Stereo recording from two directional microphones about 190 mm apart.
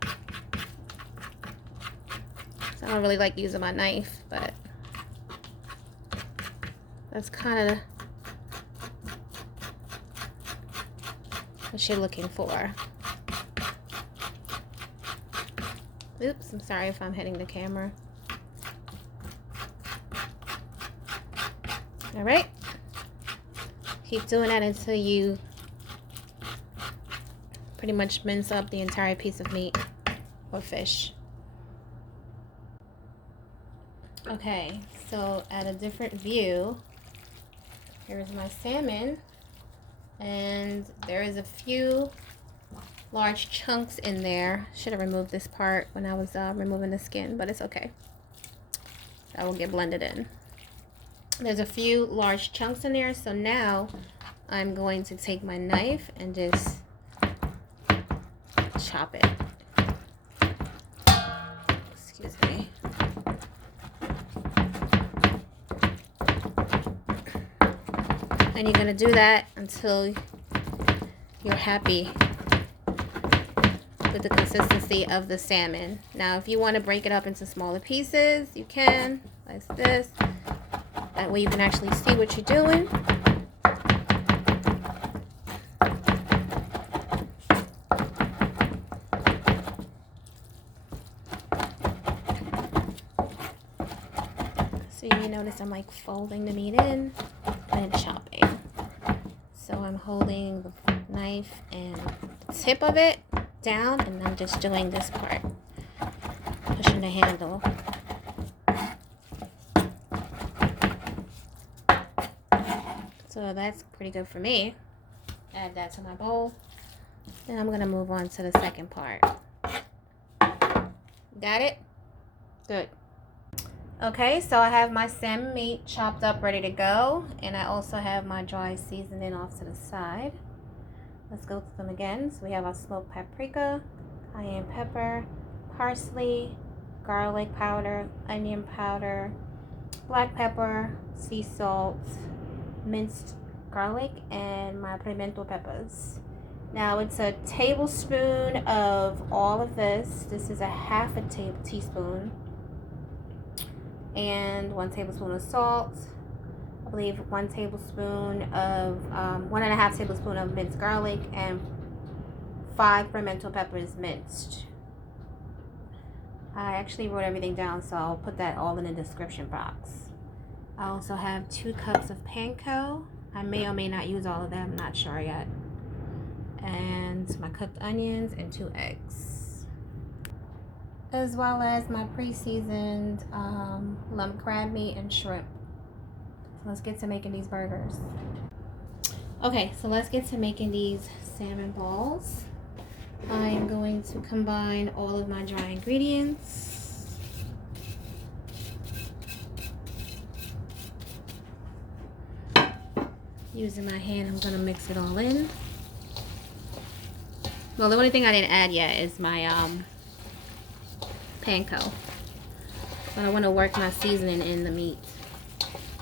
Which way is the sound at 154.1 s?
15° left (ahead or behind).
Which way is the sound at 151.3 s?
15° left (ahead or behind).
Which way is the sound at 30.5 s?
35° left (ahead or behind).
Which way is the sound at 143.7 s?
10° left (ahead or behind).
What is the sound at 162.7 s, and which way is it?
A woman's voice, 15° left (ahead or behind).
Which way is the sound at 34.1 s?
45° left (ahead or behind).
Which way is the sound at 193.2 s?
55° left (ahead or behind).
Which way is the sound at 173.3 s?
10° left (ahead or behind).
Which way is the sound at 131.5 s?
10° left (ahead or behind).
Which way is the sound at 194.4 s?
55° left (ahead or behind).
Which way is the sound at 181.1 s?
20° left (ahead or behind).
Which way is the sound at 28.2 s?
60° left (ahead or behind).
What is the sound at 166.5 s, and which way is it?
A woman's voice, 10° left (ahead or behind).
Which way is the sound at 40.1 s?
55° left (ahead or behind).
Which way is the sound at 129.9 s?
10° left (ahead or behind).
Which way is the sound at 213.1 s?
60° left (ahead or behind).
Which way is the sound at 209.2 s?
30° left (ahead or behind).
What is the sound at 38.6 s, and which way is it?
Speech, 55° left (ahead or behind).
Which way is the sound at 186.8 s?
20° left (ahead or behind).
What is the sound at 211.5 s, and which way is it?
Speech, 60° left (ahead or behind).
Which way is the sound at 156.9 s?
15° left (ahead or behind).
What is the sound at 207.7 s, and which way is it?
A woman's voice, 60° left (ahead or behind).